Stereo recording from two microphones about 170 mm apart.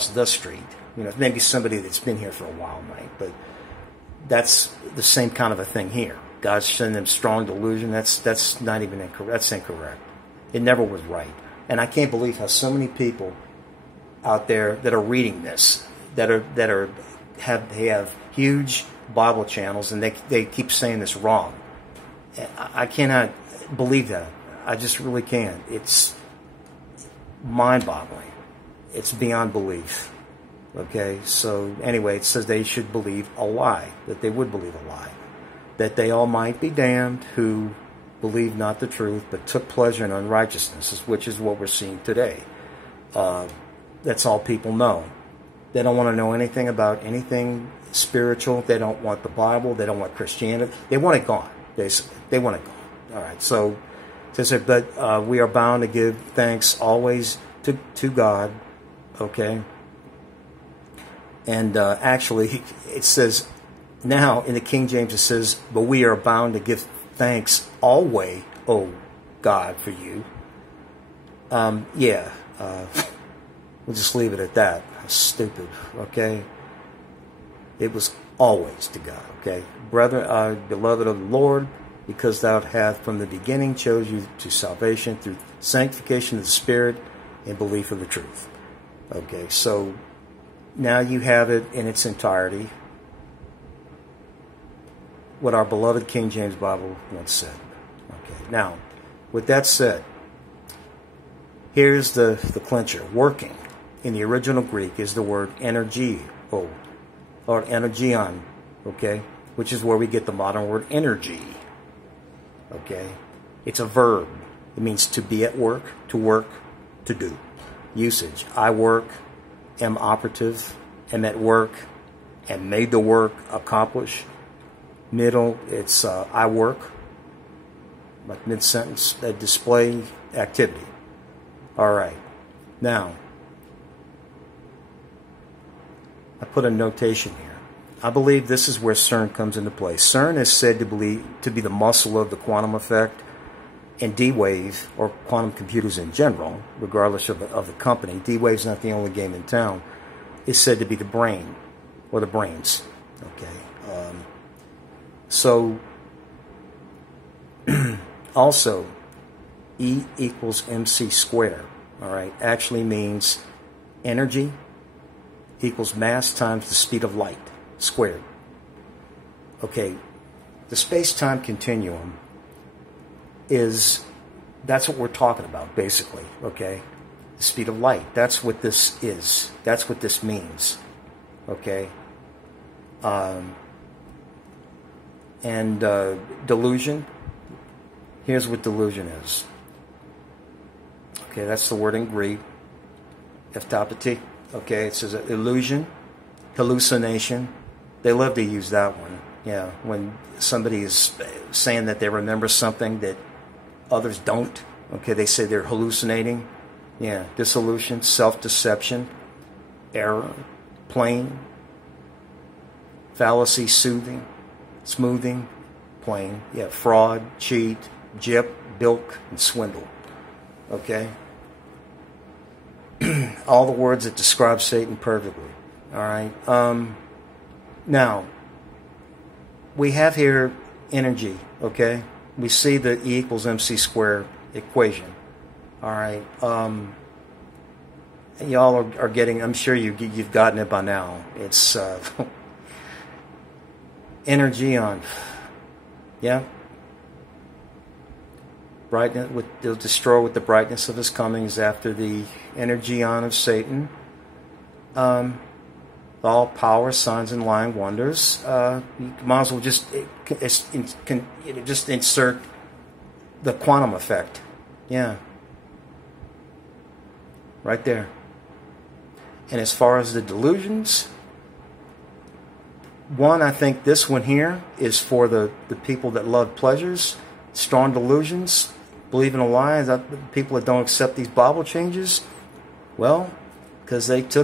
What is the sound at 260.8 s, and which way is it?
Speech, centre (ahead or behind).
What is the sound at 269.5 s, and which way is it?
Speech, centre (ahead or behind).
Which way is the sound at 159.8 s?
15° left (ahead or behind).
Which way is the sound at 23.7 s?
15° left (ahead or behind).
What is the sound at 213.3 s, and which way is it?
Speech, 5° left (ahead or behind).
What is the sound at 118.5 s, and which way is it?
Speech, 15° left (ahead or behind).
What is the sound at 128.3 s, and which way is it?
Speech, 15° left (ahead or behind).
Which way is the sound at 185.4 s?
10° left (ahead or behind).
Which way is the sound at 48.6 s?
5° right (ahead or behind).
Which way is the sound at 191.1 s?
10° left (ahead or behind).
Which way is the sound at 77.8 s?
20° left (ahead or behind).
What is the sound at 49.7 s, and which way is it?
Speech, 10° left (ahead or behind).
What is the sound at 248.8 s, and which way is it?
A man's voice, 5° left (ahead or behind).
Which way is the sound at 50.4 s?
35° left (ahead or behind).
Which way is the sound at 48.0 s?
20° left (ahead or behind).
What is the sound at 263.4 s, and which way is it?
A man's voice, 5° left (ahead or behind).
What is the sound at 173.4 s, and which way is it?
Speech, 15° left (ahead or behind).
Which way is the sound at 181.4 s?
10° left (ahead or behind).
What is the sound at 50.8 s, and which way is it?
Speech, 10° left (ahead or behind).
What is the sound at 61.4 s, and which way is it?
Speech, 15° left (ahead or behind).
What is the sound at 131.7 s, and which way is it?
Speech, 15° left (ahead or behind).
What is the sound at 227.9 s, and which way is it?
Speech, centre (ahead or behind).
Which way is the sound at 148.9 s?
30° left (ahead or behind).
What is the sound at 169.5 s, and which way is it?
Speech, 10° left (ahead or behind).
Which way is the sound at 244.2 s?
5° left (ahead or behind).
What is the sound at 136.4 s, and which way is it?
Speech, 15° left (ahead or behind).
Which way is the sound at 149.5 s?
20° left (ahead or behind).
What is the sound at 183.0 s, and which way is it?
Speech, 10° left (ahead or behind).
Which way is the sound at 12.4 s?
25° left (ahead or behind).